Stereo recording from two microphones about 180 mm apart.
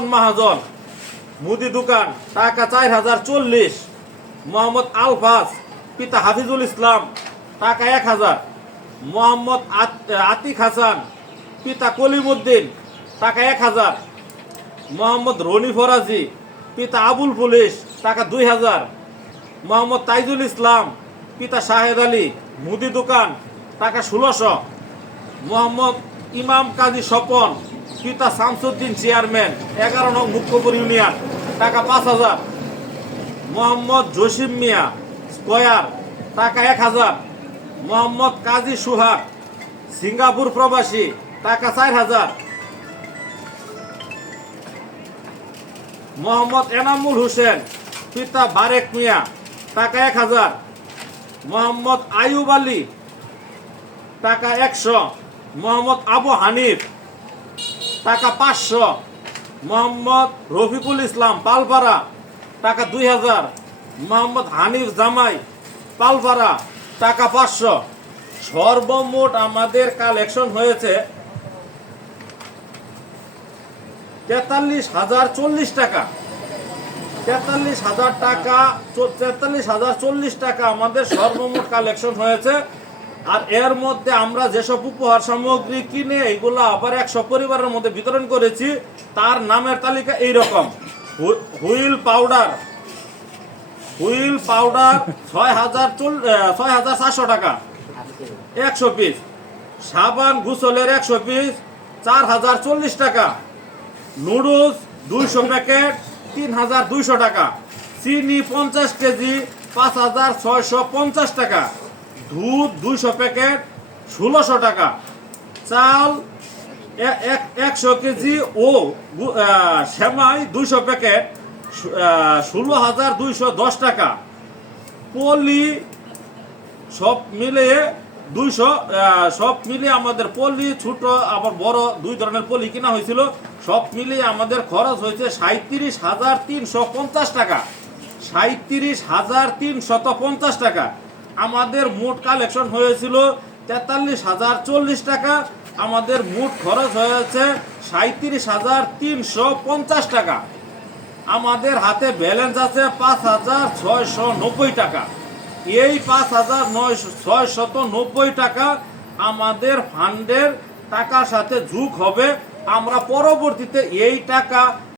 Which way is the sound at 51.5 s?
15° right (ahead or behind).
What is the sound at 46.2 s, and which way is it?
Speech, 20° right (ahead or behind).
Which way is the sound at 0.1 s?
15° right (ahead or behind).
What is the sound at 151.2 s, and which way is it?
A man's voice, 20° right (ahead or behind).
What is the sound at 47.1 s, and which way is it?
A man's voice, 20° right (ahead or behind).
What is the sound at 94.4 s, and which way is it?
Speech, 15° right (ahead or behind).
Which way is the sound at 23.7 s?
20° right (ahead or behind).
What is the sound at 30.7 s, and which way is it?
A man's voice, 20° right (ahead or behind).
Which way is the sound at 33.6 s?
20° right (ahead or behind).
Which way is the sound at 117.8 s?
15° right (ahead or behind).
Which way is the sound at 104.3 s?
15° right (ahead or behind).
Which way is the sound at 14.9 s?
15° right (ahead or behind).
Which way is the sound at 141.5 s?
15° right (ahead or behind).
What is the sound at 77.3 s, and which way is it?
A man's voice, 15° right (ahead or behind).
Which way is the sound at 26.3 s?
15° right (ahead or behind).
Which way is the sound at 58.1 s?
20° right (ahead or behind).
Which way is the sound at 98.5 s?
15° right (ahead or behind).